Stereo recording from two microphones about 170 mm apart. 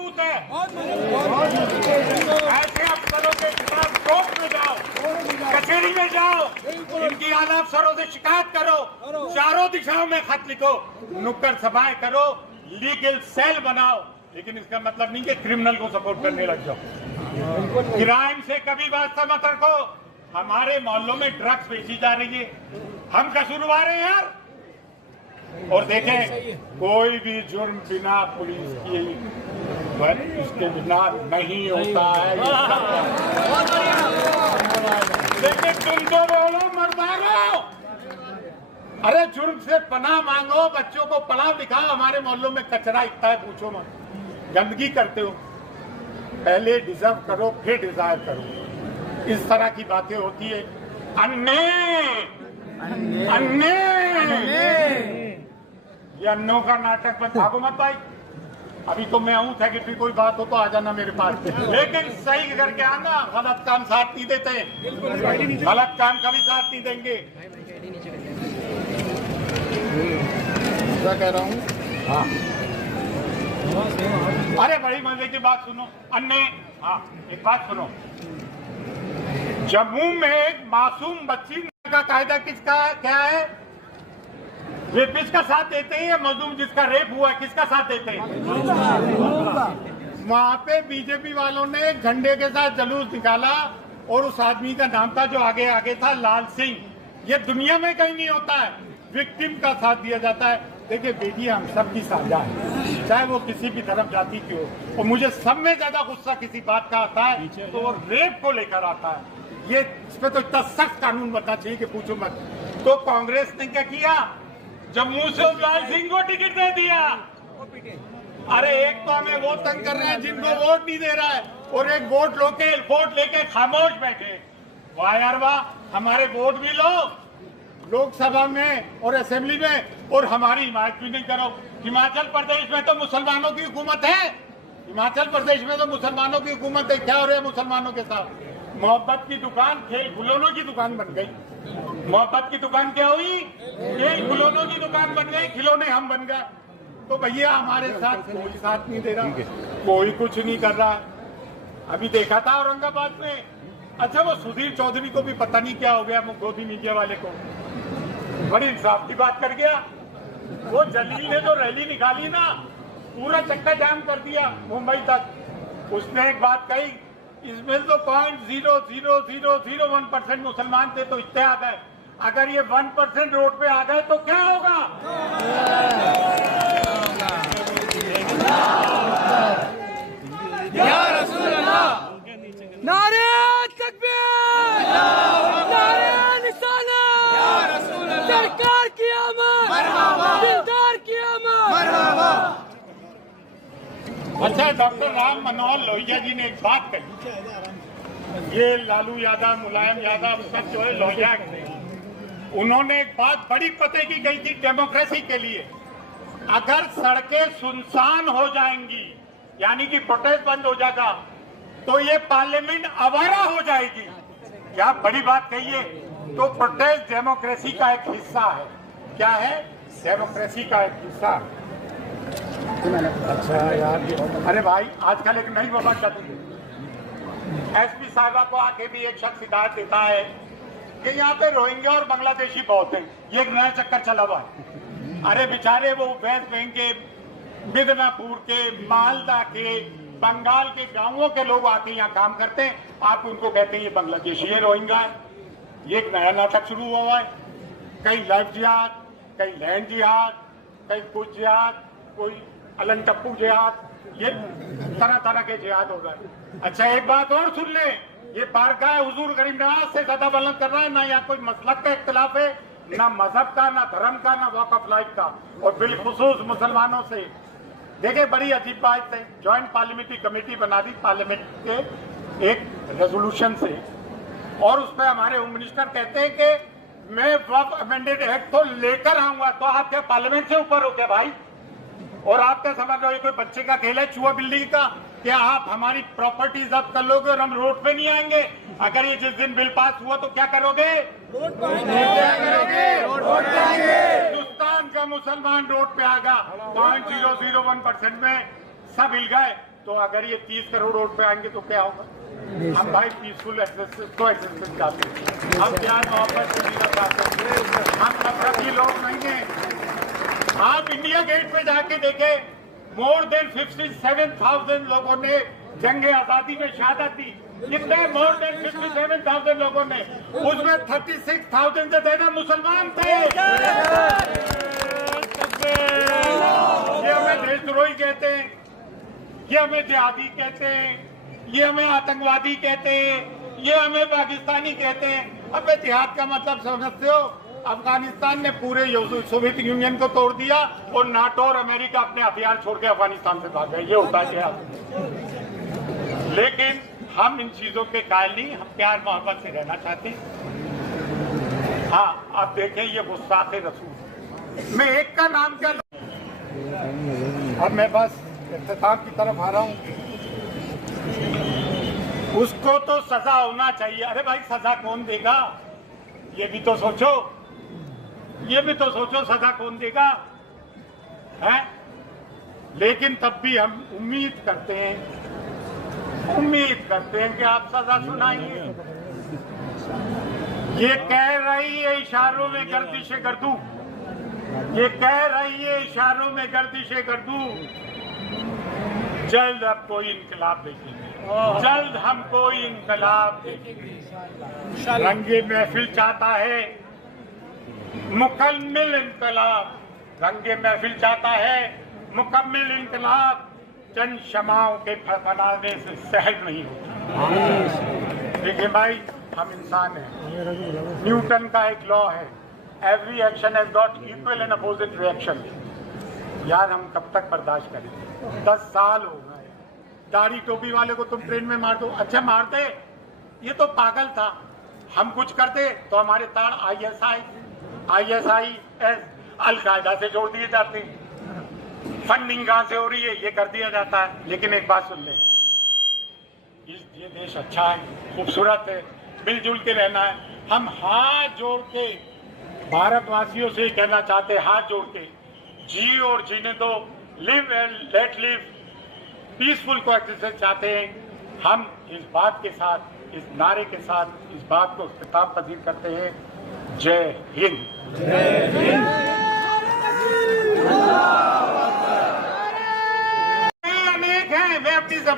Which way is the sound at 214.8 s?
20° right (ahead or behind).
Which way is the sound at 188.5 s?
20° right (ahead or behind).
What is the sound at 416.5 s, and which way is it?
A man's voice, 35° right (ahead or behind).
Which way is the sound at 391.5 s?
35° right (ahead or behind).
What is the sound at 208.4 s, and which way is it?
A man's voice, 30° right (ahead or behind).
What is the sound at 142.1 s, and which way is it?
A man's voice, 40° right (ahead or behind).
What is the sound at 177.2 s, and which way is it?
Run, 30° left (ahead or behind).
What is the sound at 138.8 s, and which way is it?
A man's voice, 45° right (ahead or behind).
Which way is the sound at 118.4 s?
35° right (ahead or behind).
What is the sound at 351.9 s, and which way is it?
A man's voice, 45° right (ahead or behind).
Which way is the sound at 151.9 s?
40° right (ahead or behind).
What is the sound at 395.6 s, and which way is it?
A man's voice, 35° right (ahead or behind).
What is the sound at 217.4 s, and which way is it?
A man's voice, 35° right (ahead or behind).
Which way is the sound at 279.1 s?
35° right (ahead or behind).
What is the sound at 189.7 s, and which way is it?
Chatter, 5° right (ahead or behind).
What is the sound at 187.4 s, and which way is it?
Crowd, 10° right (ahead or behind).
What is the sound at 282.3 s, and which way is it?
A man's voice, 35° right (ahead or behind).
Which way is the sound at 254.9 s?
45° right (ahead or behind).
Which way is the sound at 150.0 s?
35° right (ahead or behind).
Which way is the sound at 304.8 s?
35° right (ahead or behind).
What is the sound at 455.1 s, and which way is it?
A man's voice, 35° right (ahead or behind).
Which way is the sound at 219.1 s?
35° right (ahead or behind).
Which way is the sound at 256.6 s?
50° right (ahead or behind).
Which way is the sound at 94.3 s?
40° right (ahead or behind).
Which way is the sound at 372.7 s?
40° right (ahead or behind).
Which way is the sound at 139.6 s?
45° right (ahead or behind).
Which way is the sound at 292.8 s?
Centre (ahead or behind).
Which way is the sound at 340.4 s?
45° right (ahead or behind).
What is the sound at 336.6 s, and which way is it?
A man's voice, 30° right (ahead or behind).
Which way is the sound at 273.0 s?
40° right (ahead or behind).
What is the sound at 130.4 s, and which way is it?
A man's voice, 40° right (ahead or behind).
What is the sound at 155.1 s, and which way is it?
A man's voice, centre (ahead or behind).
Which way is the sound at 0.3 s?
30° right (ahead or behind).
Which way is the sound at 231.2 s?
30° right (ahead or behind).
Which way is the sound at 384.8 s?
30° right (ahead or behind).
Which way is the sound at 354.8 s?
35° right (ahead or behind).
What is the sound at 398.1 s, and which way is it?
A man's voice, 35° right (ahead or behind).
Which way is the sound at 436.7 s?
40° right (ahead or behind).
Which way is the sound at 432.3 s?
20° right (ahead or behind).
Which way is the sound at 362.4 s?
30° right (ahead or behind).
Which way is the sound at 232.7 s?
30° right (ahead or behind).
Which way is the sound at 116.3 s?
40° right (ahead or behind).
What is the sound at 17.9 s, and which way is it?
A man's voice, 30° right (ahead or behind).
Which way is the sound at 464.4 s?
Centre (ahead or behind).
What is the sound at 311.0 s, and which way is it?
A man's voice, 40° right (ahead or behind).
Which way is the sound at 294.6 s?
40° right (ahead or behind).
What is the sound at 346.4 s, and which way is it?
A man's voice, 35° right (ahead or behind).